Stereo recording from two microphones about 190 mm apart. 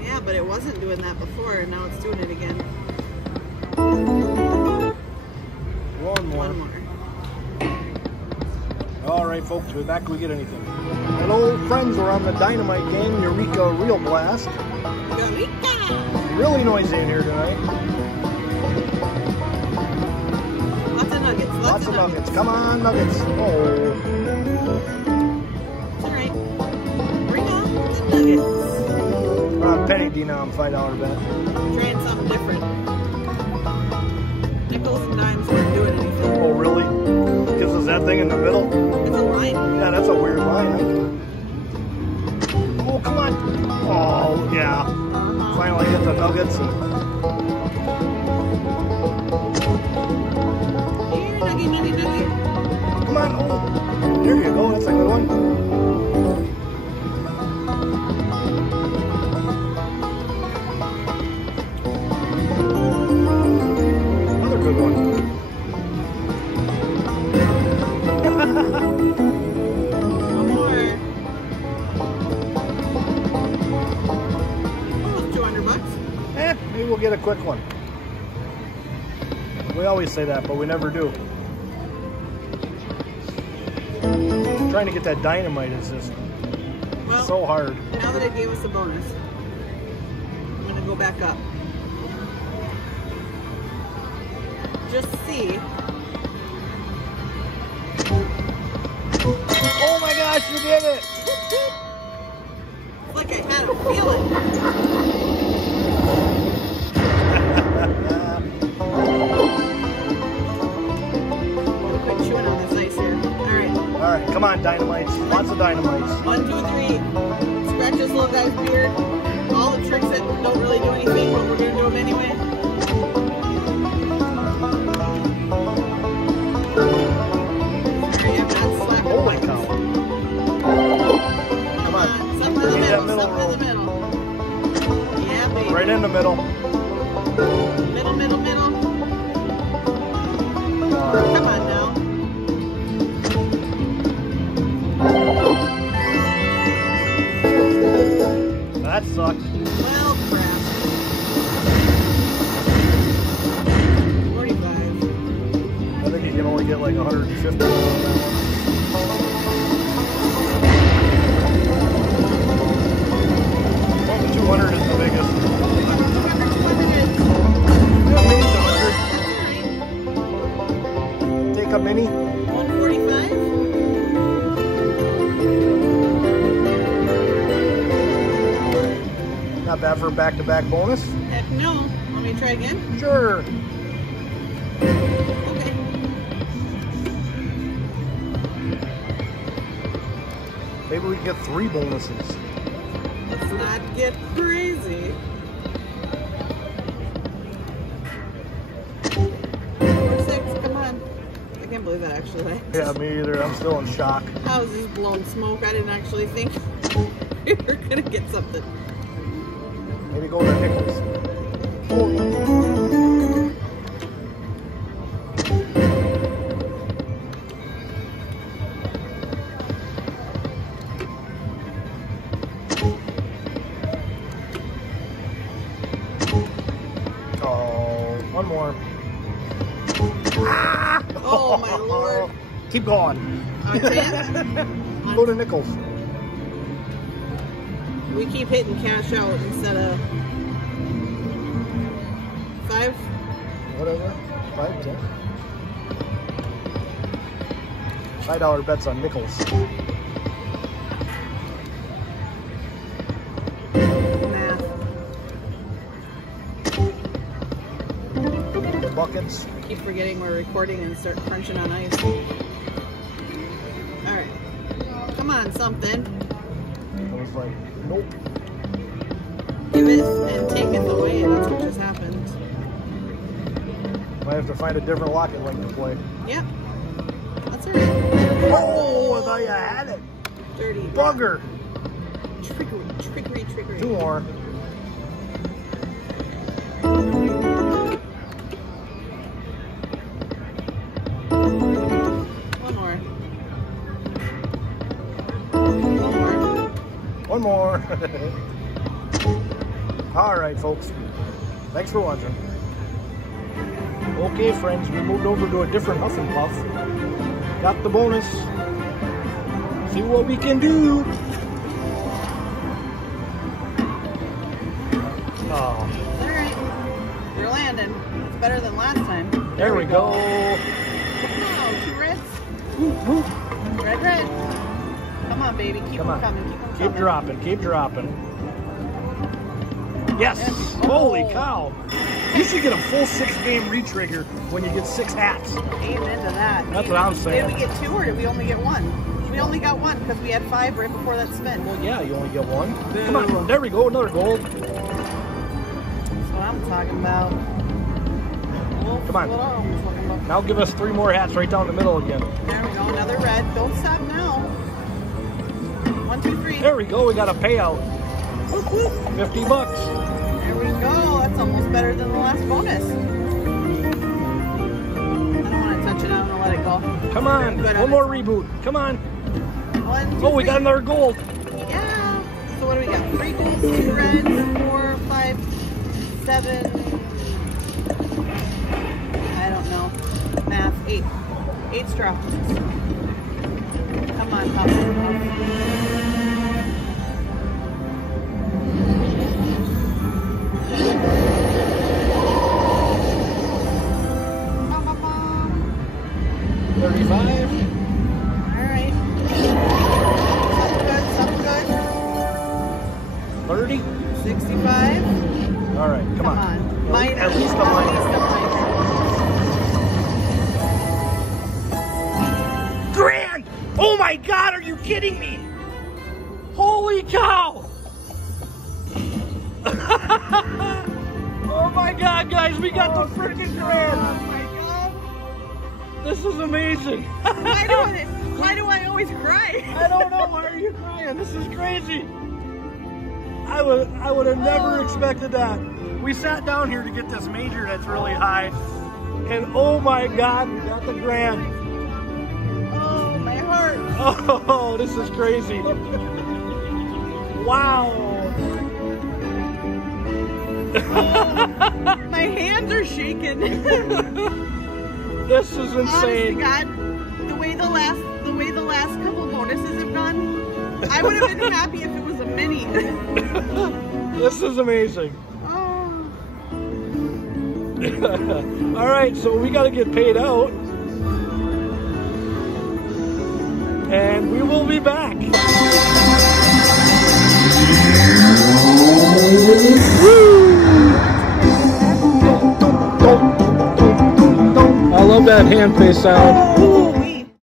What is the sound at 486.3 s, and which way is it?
Music, centre (ahead or behind).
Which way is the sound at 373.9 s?
55° left (ahead or behind).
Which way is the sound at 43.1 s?
15° left (ahead or behind).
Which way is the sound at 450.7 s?
10° left (ahead or behind).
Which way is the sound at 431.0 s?
15° left (ahead or behind).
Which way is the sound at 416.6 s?
10° left (ahead or behind).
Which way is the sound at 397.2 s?
10° left (ahead or behind).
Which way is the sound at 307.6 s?
10° left (ahead or behind).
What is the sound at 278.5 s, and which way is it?
Music, 15° left (ahead or behind).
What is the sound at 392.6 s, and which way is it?
Train, 55° left (ahead or behind).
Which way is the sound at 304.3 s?
5° left (ahead or behind).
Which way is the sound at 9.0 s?
10° left (ahead or behind).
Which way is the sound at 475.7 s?
15° left (ahead or behind).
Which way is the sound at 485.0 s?
Centre (ahead or behind).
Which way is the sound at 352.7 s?
50° left (ahead or behind).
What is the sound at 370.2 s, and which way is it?
Speech, 10° left (ahead or behind).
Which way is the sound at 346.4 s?
50° left (ahead or behind).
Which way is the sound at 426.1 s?
10° left (ahead or behind).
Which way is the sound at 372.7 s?
55° left (ahead or behind).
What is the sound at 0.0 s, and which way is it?
Speech, 40° right (ahead or behind).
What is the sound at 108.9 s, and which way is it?
Music, centre (ahead or behind).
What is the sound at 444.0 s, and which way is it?
Speech, 10° left (ahead or behind).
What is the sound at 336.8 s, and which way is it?
Speech, 10° left (ahead or behind).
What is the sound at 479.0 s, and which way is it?
Music, 65° left (ahead or behind).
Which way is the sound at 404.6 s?
55° left (ahead or behind).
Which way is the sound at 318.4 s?
50° left (ahead or behind).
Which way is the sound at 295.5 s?
Centre (ahead or behind).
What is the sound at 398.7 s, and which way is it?
Vehicle, 55° left (ahead or behind).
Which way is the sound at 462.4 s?
55° left (ahead or behind).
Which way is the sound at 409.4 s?
55° left (ahead or behind).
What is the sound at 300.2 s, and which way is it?
Speech, 15° left (ahead or behind).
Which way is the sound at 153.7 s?
50° left (ahead or behind).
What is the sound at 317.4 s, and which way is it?
Music, 50° left (ahead or behind).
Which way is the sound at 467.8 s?
10° left (ahead or behind).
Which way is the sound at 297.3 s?
15° left (ahead or behind).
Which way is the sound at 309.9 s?
10° left (ahead or behind).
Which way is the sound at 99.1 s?
Centre (ahead or behind).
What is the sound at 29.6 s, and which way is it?
Music, 15° left (ahead or behind).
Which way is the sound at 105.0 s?
50° left (ahead or behind).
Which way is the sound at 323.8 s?
50° left (ahead or behind).